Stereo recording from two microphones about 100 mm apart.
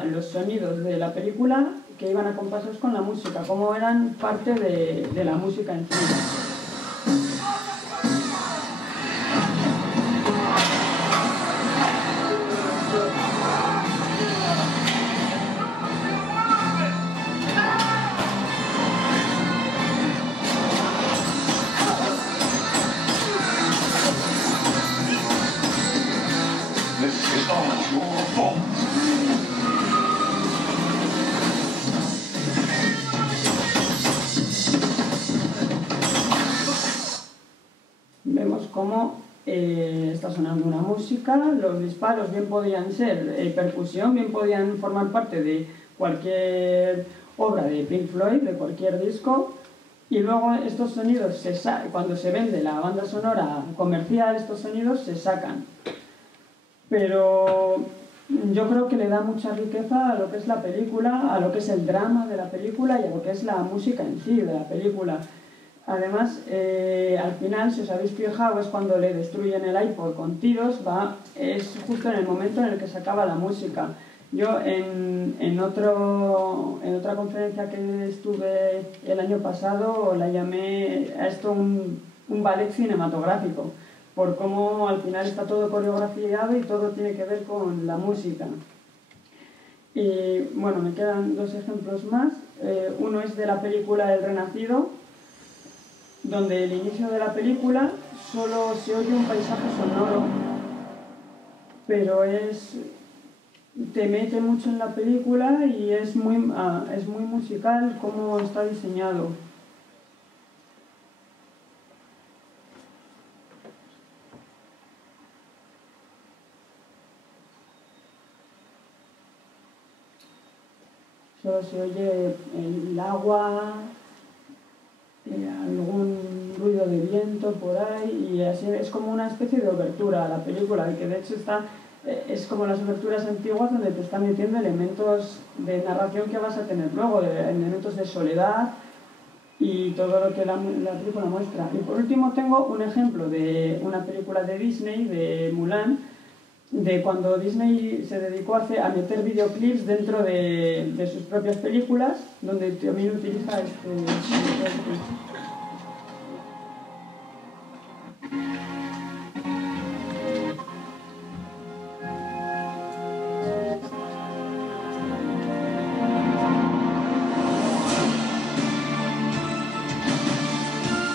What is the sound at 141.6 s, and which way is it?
Speech, 15° right (ahead or behind).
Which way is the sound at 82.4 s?
10° right (ahead or behind).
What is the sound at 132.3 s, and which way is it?
Speech, 15° right (ahead or behind).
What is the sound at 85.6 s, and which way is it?
Speech, 15° right (ahead or behind).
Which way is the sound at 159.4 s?
10° right (ahead or behind).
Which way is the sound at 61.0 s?
15° right (ahead or behind).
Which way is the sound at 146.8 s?
15° right (ahead or behind).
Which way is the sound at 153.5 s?
10° right (ahead or behind).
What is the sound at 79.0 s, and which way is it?
Speech, 10° right (ahead or behind).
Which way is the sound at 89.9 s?
15° right (ahead or behind).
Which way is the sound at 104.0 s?
15° right (ahead or behind).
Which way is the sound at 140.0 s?
10° right (ahead or behind).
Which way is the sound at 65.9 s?
15° right (ahead or behind).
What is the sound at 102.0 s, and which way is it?
Speech, 15° right (ahead or behind).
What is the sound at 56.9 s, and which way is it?
Speech, 10° right (ahead or behind).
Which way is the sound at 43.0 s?
15° right (ahead or behind).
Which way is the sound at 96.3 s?
10° right (ahead or behind).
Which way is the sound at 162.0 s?
20° right (ahead or behind).